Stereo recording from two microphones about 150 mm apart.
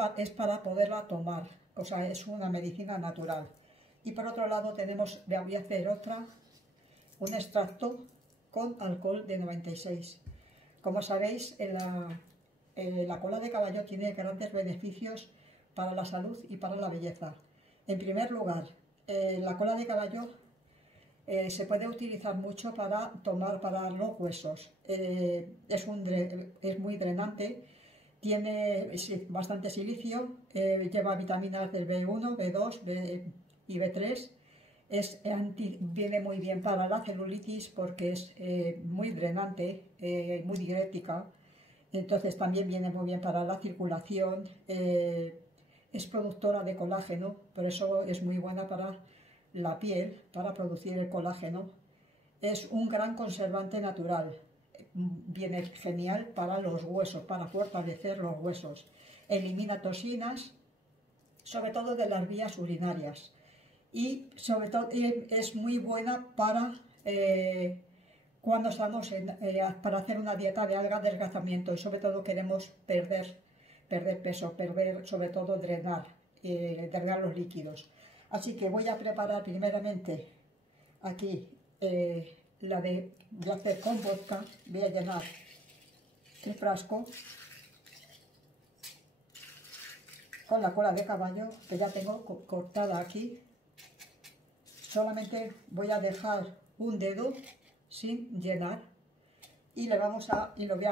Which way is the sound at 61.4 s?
45° right (ahead or behind).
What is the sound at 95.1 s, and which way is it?
Speech, 40° right (ahead or behind).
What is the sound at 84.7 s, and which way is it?
Speech, 40° right (ahead or behind).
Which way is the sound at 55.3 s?
45° right (ahead or behind).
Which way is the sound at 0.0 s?
45° right (ahead or behind).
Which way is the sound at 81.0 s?
40° right (ahead or behind).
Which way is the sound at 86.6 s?
40° right (ahead or behind).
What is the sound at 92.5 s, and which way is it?
Speech, 40° right (ahead or behind).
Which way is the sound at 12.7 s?
45° right (ahead or behind).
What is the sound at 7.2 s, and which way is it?
Speech, 45° right (ahead or behind).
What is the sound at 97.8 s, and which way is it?
Speech, 40° right (ahead or behind).